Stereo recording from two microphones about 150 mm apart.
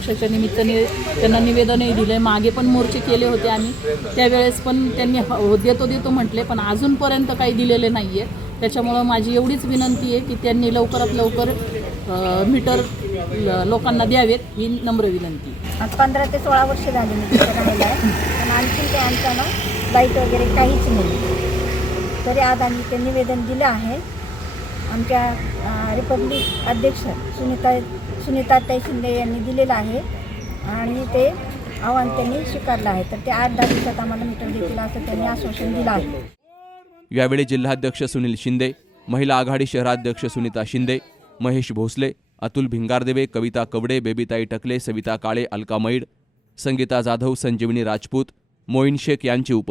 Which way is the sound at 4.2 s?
35° left (ahead or behind).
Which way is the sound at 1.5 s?
40° left (ahead or behind).